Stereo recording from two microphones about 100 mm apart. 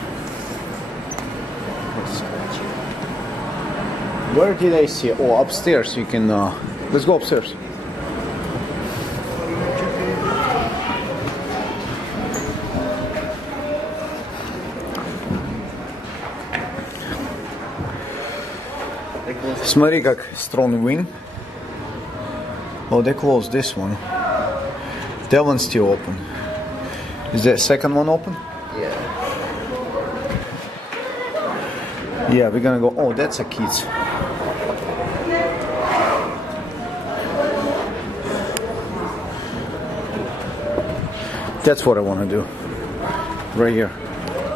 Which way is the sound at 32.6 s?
Centre (ahead or behind).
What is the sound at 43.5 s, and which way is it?
Speech, 10° left (ahead or behind).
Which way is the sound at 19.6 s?
10° left (ahead or behind).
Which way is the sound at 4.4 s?
Centre (ahead or behind).